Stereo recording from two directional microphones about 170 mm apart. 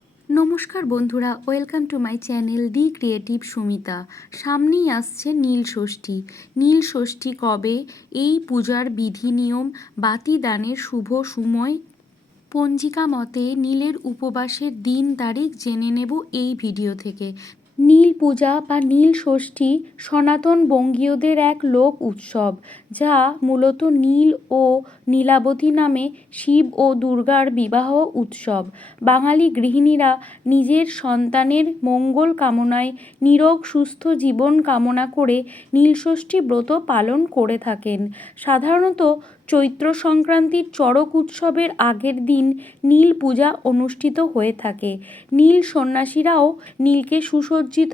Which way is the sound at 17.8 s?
10° left (ahead or behind).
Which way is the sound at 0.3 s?
10° left (ahead or behind).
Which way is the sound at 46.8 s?
10° left (ahead or behind).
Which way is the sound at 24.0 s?
10° left (ahead or behind).